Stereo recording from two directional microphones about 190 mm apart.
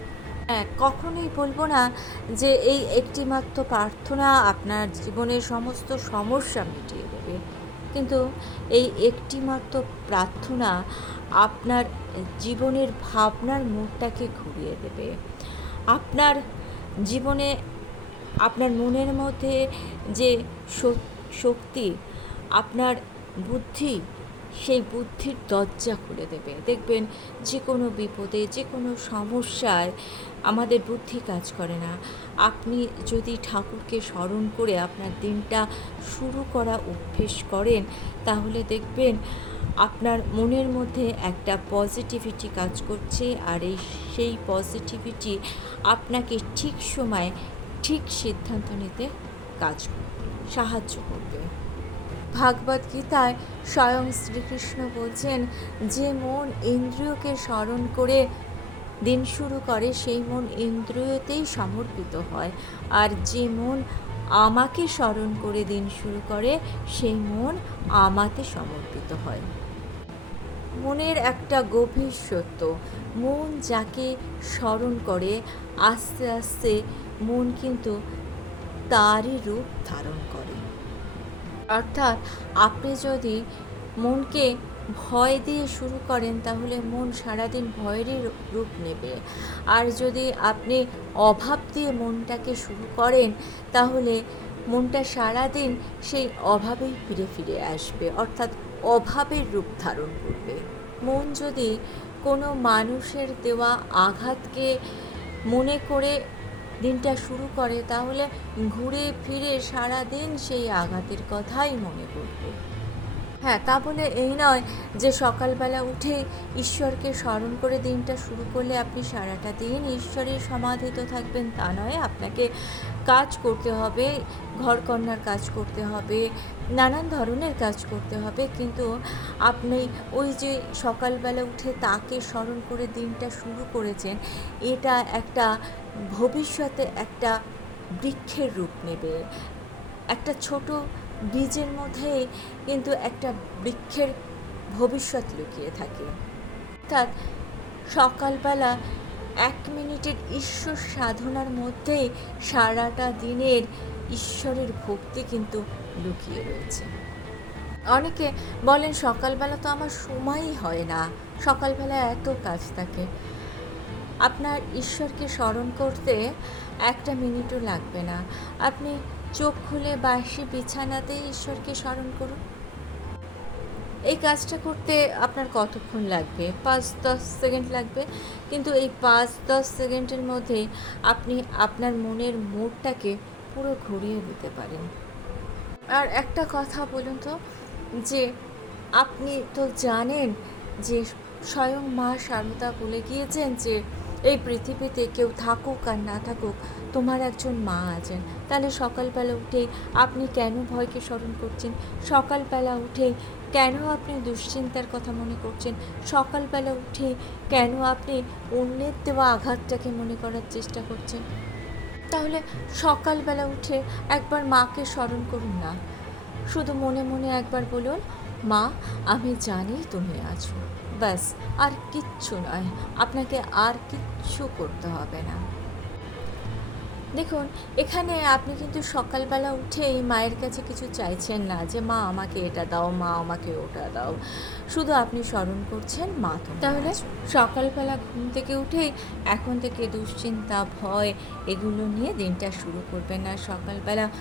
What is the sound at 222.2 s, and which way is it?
A woman's voice, 25° left (ahead or behind).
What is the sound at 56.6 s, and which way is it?
A woman's voice, 20° left (ahead or behind).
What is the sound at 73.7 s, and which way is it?
A woman's voice, 20° left (ahead or behind).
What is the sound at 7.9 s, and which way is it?
A woman's voice, 20° left (ahead or behind).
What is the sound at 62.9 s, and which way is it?
A woman's voice, 20° left (ahead or behind).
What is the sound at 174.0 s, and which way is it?
A woman's voice, 25° left (ahead or behind).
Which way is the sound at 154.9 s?
Centre (ahead or behind).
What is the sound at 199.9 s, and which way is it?
A woman's voice, 20° left (ahead or behind).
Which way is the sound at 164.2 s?
20° left (ahead or behind).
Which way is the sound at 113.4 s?
20° left (ahead or behind).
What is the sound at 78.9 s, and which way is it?
A woman's voice, 20° left (ahead or behind).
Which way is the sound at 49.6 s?
25° left (ahead or behind).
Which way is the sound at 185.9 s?
20° left (ahead or behind).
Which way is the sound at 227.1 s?
20° left (ahead or behind).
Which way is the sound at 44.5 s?
30° left (ahead or behind).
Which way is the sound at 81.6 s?
20° left (ahead or behind).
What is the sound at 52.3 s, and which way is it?
A woman's voice, 15° left (ahead or behind).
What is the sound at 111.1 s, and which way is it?
A woman's voice, 25° left (ahead or behind).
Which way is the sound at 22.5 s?
30° left (ahead or behind).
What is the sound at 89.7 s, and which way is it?
A woman's voice, 20° left (ahead or behind).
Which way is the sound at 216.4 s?
20° left (ahead or behind).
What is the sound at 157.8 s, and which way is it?
A woman's voice, 20° left (ahead or behind).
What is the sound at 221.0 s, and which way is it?
A woman's voice, 20° left (ahead or behind).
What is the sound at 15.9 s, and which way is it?
A woman's voice, 25° left (ahead or behind).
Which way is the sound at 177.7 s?
25° left (ahead or behind).